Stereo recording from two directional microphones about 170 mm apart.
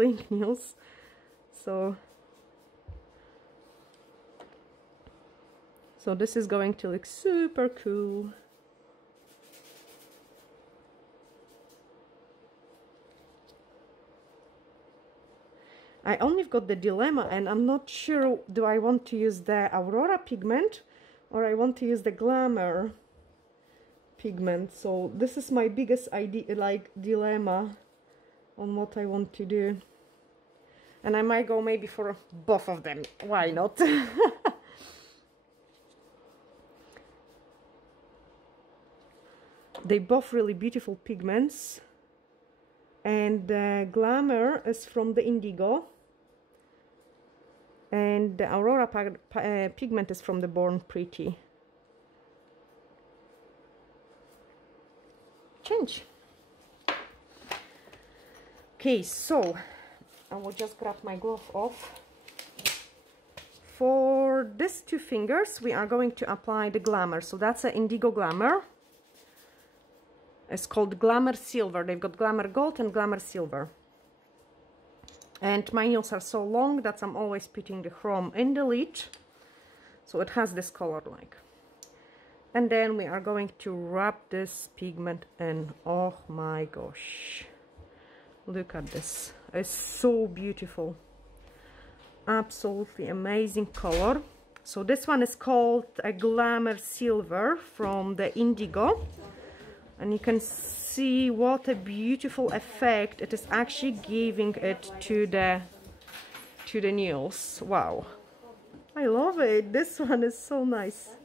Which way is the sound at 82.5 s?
10° right (ahead or behind).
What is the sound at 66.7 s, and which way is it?
A woman's voice, 20° right (ahead or behind).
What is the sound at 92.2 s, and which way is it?
A woman's voice, 15° left (ahead or behind).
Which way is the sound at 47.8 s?
45° right (ahead or behind).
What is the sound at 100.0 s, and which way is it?
A woman's voice, 5° right (ahead or behind).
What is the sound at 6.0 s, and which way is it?
Speech, 25° right (ahead or behind).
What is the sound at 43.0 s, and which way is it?
A woman's voice, 50° right (ahead or behind).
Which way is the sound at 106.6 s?
5° right (ahead or behind).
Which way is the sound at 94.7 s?
5° left (ahead or behind).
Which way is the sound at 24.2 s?
50° right (ahead or behind).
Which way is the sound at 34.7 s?
30° right (ahead or behind).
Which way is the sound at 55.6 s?
30° right (ahead or behind).